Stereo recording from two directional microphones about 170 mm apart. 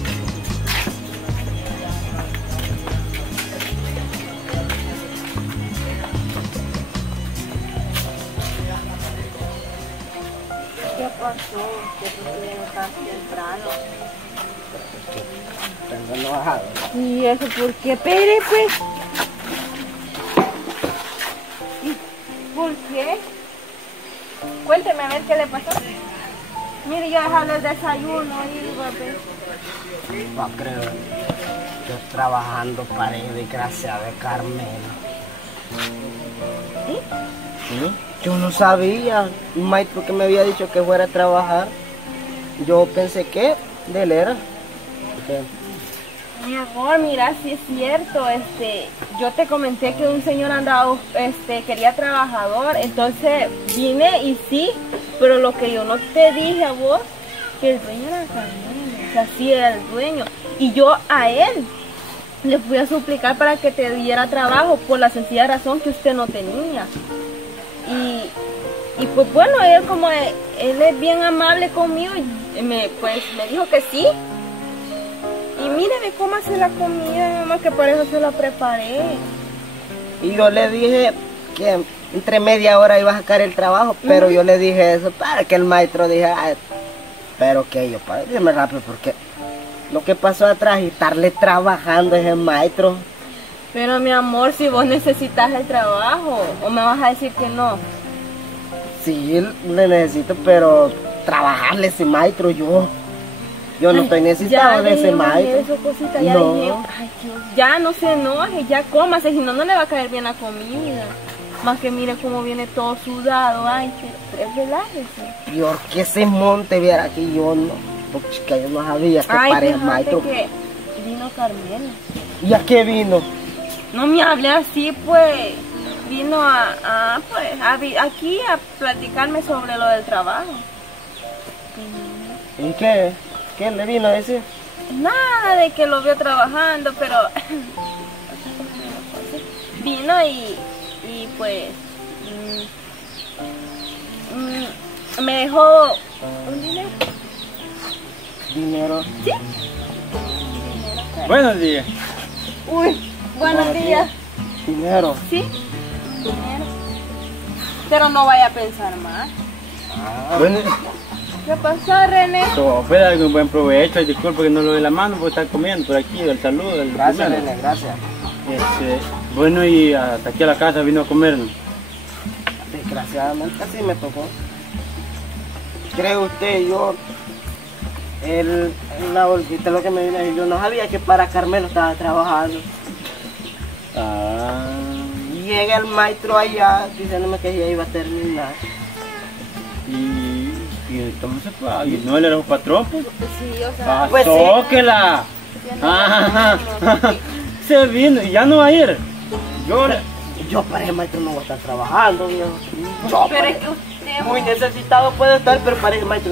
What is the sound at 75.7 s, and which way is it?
Speech, 10° left (ahead or behind).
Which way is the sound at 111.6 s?
5° left (ahead or behind).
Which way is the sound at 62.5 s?
5° left (ahead or behind).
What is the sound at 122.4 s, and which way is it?
A woman's voice, centre (ahead or behind).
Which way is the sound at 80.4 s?
Centre (ahead or behind).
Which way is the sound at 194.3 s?
5° right (ahead or behind).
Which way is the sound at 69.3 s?
10° left (ahead or behind).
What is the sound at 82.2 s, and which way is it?
Speech, centre (ahead or behind).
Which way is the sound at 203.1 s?
10° left (ahead or behind).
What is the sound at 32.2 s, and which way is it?
Speech, centre (ahead or behind).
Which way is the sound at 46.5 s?
5° left (ahead or behind).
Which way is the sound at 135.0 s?
15° left (ahead or behind).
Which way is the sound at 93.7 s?
10° left (ahead or behind).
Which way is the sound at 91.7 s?
Centre (ahead or behind).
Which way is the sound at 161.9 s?
10° left (ahead or behind).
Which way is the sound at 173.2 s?
5° left (ahead or behind).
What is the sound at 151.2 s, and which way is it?
Speech, 5° left (ahead or behind).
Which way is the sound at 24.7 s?
5° left (ahead or behind).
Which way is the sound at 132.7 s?
Centre (ahead or behind).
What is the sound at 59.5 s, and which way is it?
Speech, 5° left (ahead or behind).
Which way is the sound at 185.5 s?
10° left (ahead or behind).